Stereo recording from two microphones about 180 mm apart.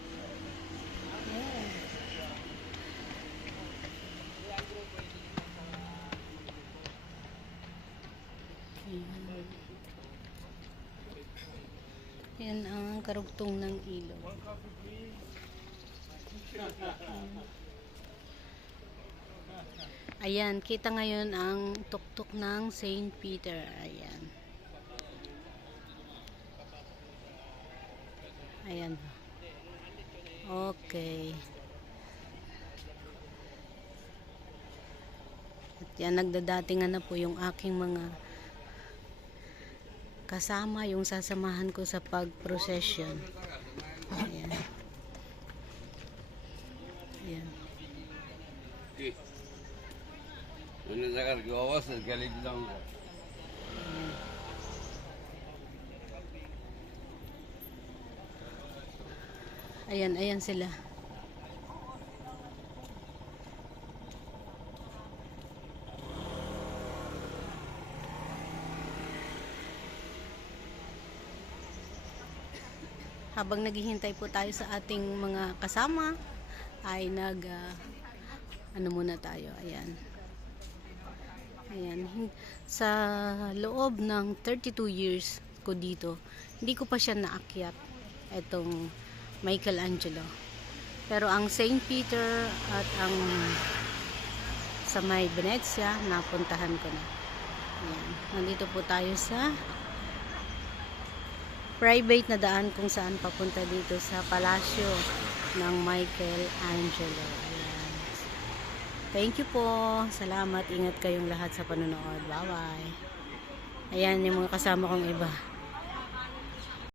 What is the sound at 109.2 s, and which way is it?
Speech, 5° left (ahead or behind).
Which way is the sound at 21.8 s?
15° left (ahead or behind).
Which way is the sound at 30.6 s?
5° left (ahead or behind).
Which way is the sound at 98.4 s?
Centre (ahead or behind).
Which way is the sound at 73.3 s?
10° left (ahead or behind).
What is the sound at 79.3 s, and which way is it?
A woman's voice, 10° left (ahead or behind).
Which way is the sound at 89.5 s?
5° left (ahead or behind).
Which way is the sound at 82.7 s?
10° left (ahead or behind).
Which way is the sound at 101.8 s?
10° left (ahead or behind).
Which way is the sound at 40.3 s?
5° right (ahead or behind).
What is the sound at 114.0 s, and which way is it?
Speech, centre (ahead or behind).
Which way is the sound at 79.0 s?
20° left (ahead or behind).